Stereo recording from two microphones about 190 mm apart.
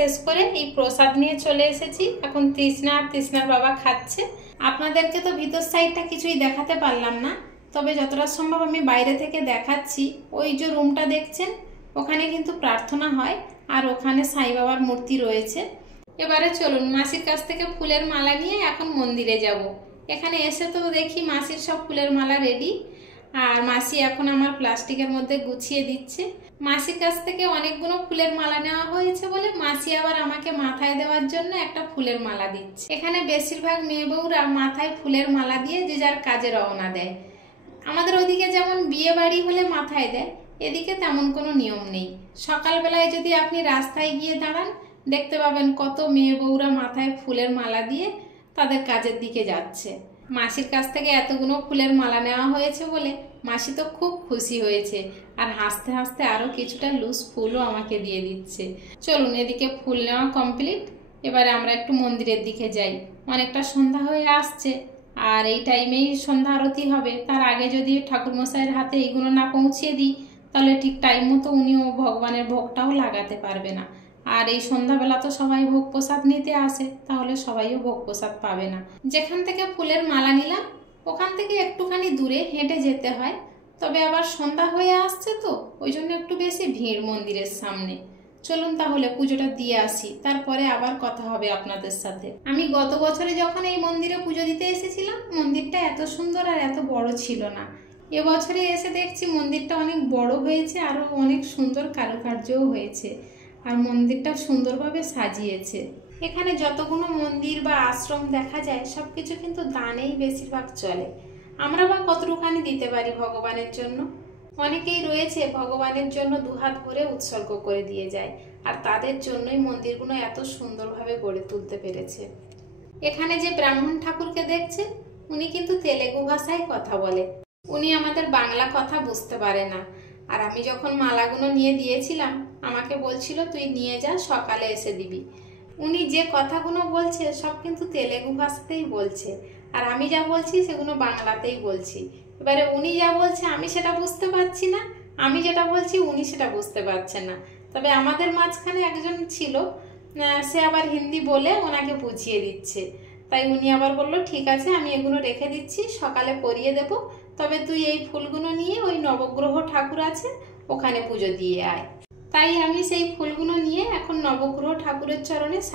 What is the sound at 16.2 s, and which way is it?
A woman's voice, 55° right (ahead or behind).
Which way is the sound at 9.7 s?
35° right (ahead or behind).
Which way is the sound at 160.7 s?
40° right (ahead or behind).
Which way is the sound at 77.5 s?
50° right (ahead or behind).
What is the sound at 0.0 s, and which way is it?
A woman's voice, 45° right (ahead or behind).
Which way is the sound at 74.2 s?
55° right (ahead or behind).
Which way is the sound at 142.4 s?
40° right (ahead or behind).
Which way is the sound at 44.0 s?
55° right (ahead or behind).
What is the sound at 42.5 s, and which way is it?
A woman's voice, 55° right (ahead or behind).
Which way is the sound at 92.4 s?
55° right (ahead or behind).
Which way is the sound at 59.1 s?
50° right (ahead or behind).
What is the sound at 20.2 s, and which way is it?
A woman's voice, 55° right (ahead or behind).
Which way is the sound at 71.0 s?
50° right (ahead or behind).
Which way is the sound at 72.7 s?
50° right (ahead or behind).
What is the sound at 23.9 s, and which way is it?
A woman's voice, 55° right (ahead or behind).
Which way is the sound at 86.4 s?
50° right (ahead or behind).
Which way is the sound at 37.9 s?
50° right (ahead or behind).